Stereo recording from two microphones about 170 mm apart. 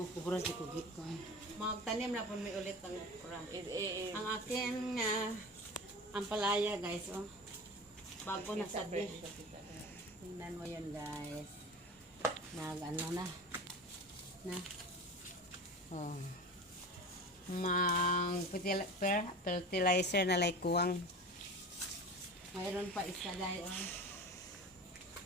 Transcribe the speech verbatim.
Okra di kugi ko. Magtanim na po may ulit ang okra. Eh, eh, eh. Ang akin uh, ampalaya guys, oh. Bago na sabi. Tingnan mo yun guys. Nag ano na. Na. Oh. Mang fertilizer na like kuwang. Mayroon pa isa dahil oh.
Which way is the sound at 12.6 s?
10° right (ahead or behind).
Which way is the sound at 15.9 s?
45° left (ahead or behind).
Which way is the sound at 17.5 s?
55° left (ahead or behind).